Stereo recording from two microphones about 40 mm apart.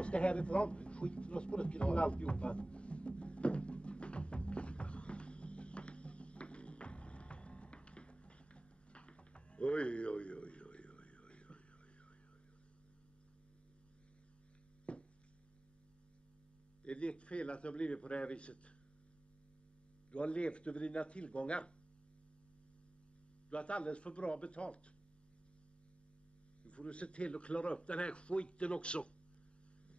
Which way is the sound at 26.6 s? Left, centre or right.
Left.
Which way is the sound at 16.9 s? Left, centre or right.
Left.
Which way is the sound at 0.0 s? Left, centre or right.
Left.